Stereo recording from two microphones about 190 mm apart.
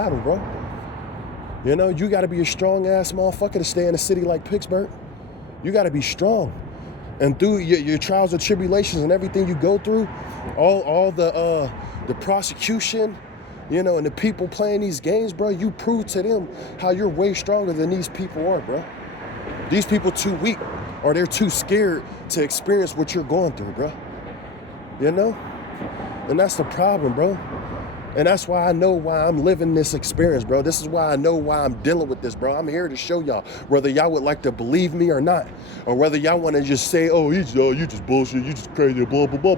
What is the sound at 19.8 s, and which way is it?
Speech, 65° left (ahead or behind).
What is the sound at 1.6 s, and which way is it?
Speech, 60° left (ahead or behind).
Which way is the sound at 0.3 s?
60° left (ahead or behind).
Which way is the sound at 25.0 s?
60° left (ahead or behind).